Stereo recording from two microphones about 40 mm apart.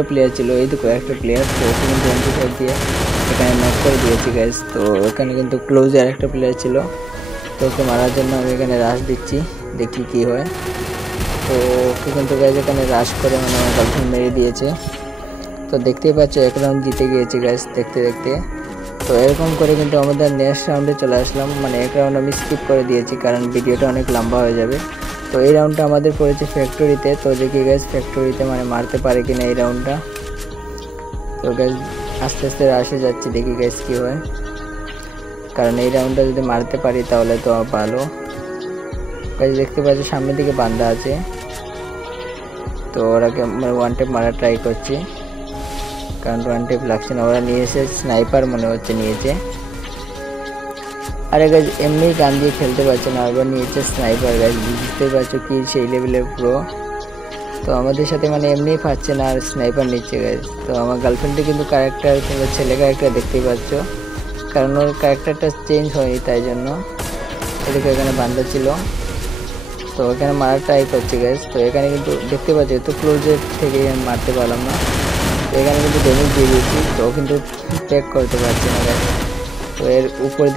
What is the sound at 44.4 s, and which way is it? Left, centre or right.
Speech, right.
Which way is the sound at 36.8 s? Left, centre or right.
Centre.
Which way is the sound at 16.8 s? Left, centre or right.
Right.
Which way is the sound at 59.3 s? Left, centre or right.
Right.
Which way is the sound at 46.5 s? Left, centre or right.
Centre.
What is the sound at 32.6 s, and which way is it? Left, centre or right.
Speech, right.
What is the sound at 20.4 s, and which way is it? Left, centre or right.
Speech, right.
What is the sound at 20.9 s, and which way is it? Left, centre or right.
Speech, right.